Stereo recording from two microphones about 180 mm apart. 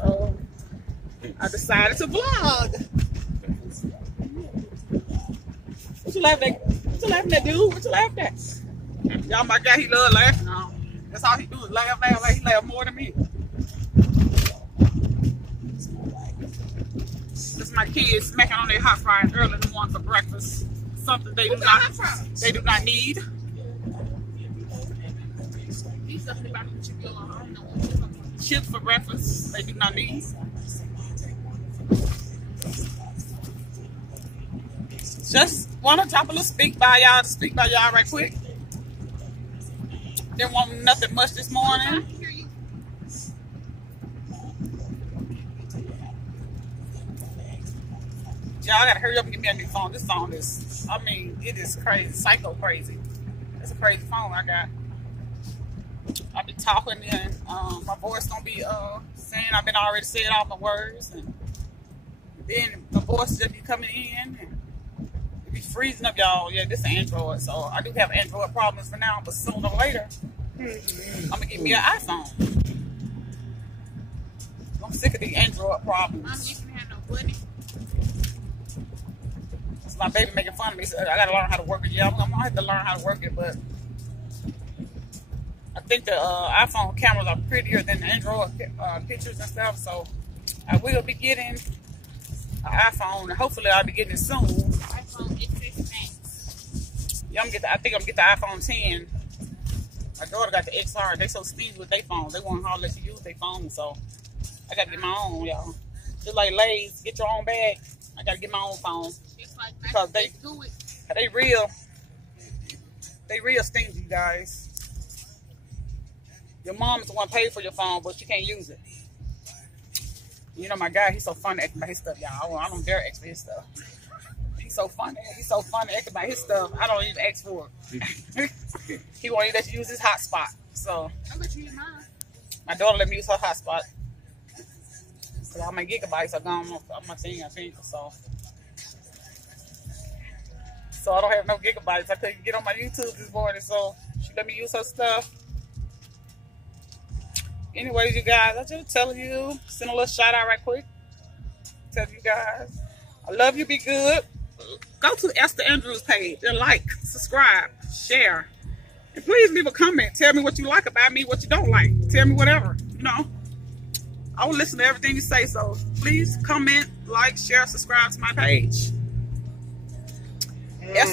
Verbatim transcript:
um, I decided to vlog. What you laughing at? What you laughing at, dude? What you laughing at? Y'all, my guy, he love laughing. No. That's all he do is laugh, laugh, like he laugh more than me. That's my kids smacking on their hot fries early in the morning for breakfast. Something they do not they do not need. Chips for breakfast they do not need. Just want to drop a little speak by y'all to speak by y'all right quick. Didn't want nothing much this morning. Y'all gotta hurry up and get me a new phone. This phone is, I mean, it is crazy, psycho crazy. It's a crazy phone I got. I've been talking and um, my voice gonna be uh, saying I've been already saying all my words, and then my voice just be coming in and it be freezing up, y'all. Yeah, this is Android, so I do have Android problems for now, but sooner or later, I'm gonna get me an iPhone. I'm sick of the Android problems. Mom, you can have no money. My baby making fun of me, so I gotta learn how to work it. Yeah, I'm, I'm gonna have to learn how to work it, but I think the uh, iPhone cameras are prettier than the Android uh, pictures and stuff, so I will be getting an iPhone, and hopefully I'll be getting it soon. iPhone X S Max. Yeah, I'm gonna get the, I think I'm gonna get the iPhone ten. My daughter got the X R. They so stingy with their phones. They won't hardly let you use their phone, so I gotta get my own, y'all. Just like Lay's, get your own bag. I gotta get my own phone. Like because they do it. They real, they real stingy, guys. Your mom is the one paid for your phone, but she can't use it. You know my guy, he's so funny acting about his stuff, y'all. I don't dare ask for his stuff. He's so funny. He's so funny acting about his stuff. I don't even ask for it. He won't even let you use his hotspot. So I let you use mine. My daughter let me use her hotspot. So all my gigabytes are gone off my thing, I think. So. So I don't have no gigabytes. I couldn't get on my YouTube this morning, so she let me use her stuff. Anyways, you guys, I just telling you, send a little shout out right quick. Tell you guys, I love you. Be good. Go to Esther Andrews page and like, subscribe, share, and please leave a comment. Tell me what you like about me, what you don't like. Tell me whatever. You know, I will listen to everything you say. So please comment, like, share, subscribe to my page.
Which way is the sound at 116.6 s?
10° left (ahead or behind).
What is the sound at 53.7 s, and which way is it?
Speech, 25° left (ahead or behind).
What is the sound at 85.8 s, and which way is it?
Speech, 5° left (ahead or behind).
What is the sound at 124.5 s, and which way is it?
Speech, 10° left (ahead or behind).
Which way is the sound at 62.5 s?
15° left (ahead or behind).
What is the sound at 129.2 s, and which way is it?
Speech, centre (ahead or behind).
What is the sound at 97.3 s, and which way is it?
Speech, 5° left (ahead or behind).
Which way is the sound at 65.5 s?
5° left (ahead or behind).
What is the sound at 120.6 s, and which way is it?
Speech, 10° left (ahead or behind).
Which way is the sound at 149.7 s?
5° left (ahead or behind).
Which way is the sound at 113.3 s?
15° left (ahead or behind).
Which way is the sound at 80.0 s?
15° left (ahead or behind).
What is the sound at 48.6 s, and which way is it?
Speech, 10° left (ahead or behind).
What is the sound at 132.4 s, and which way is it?
Speech, 5° left (ahead or behind).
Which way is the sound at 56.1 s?
Centre (ahead or behind).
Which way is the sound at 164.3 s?
5° left (ahead or behind).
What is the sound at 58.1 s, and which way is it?
Speech, 25° left (ahead or behind).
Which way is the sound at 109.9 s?
15° left (ahead or behind).